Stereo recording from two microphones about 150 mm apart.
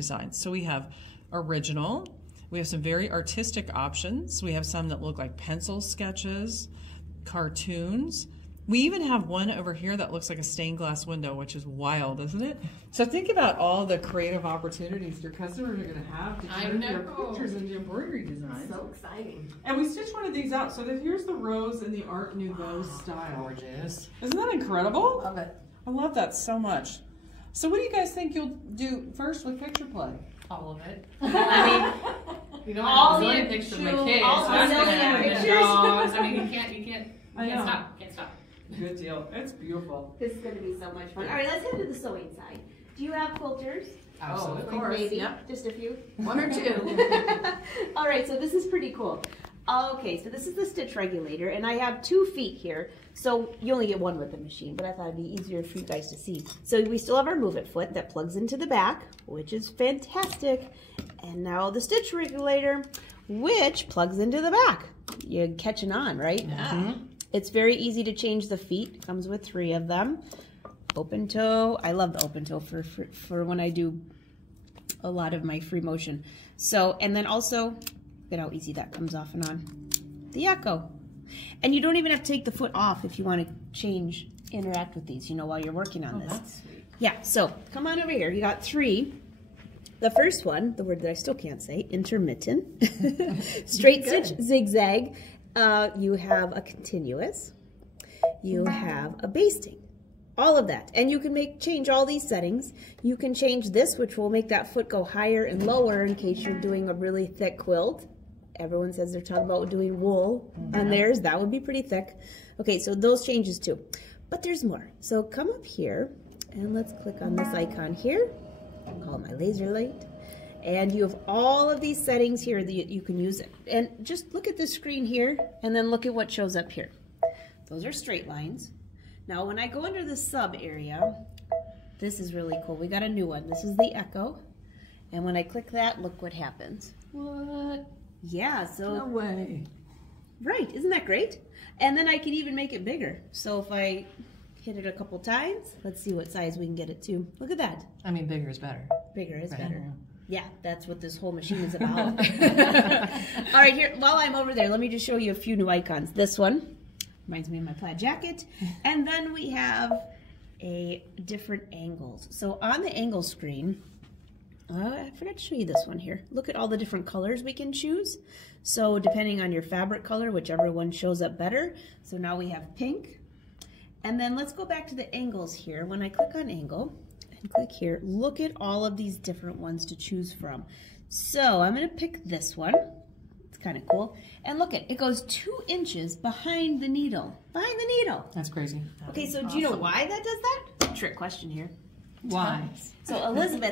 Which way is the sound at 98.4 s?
65° left (ahead or behind).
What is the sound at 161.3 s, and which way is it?
Speech, 60° left (ahead or behind).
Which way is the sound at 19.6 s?
15° right (ahead or behind).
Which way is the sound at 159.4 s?
70° left (ahead or behind).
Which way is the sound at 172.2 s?
50° left (ahead or behind).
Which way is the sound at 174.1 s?
50° left (ahead or behind).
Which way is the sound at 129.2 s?
40° left (ahead or behind).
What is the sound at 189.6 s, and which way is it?
Speech, 25° left (ahead or behind).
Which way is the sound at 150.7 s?
50° left (ahead or behind).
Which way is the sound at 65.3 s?
30° left (ahead or behind).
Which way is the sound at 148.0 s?
20° right (ahead or behind).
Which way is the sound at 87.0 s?
55° left (ahead or behind).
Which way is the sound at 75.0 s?
35° left (ahead or behind).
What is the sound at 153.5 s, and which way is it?
Speech, 65° left (ahead or behind).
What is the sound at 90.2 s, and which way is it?
A woman's voice, 65° left (ahead or behind).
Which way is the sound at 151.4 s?
20° right (ahead or behind).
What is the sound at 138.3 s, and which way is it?
A woman's voice, 50° left (ahead or behind).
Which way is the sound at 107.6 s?
60° left (ahead or behind).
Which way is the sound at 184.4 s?
35° left (ahead or behind).